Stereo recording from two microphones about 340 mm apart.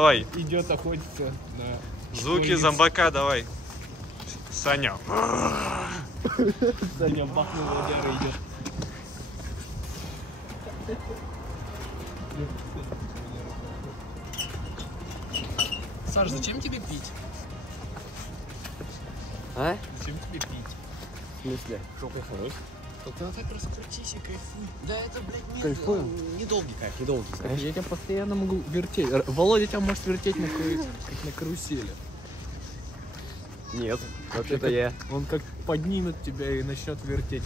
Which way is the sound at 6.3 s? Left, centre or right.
Centre.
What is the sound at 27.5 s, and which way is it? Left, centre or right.
Speech, centre.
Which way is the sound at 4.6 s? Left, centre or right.
Centre.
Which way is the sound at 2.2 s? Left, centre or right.
Centre.